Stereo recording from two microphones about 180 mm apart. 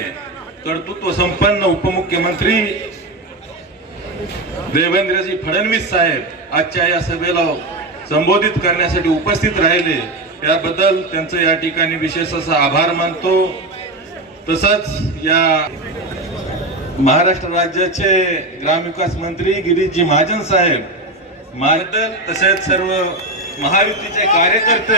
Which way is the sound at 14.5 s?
65° left (ahead or behind).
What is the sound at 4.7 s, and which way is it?
A man's voice, 60° left (ahead or behind).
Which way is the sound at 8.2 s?
65° left (ahead or behind).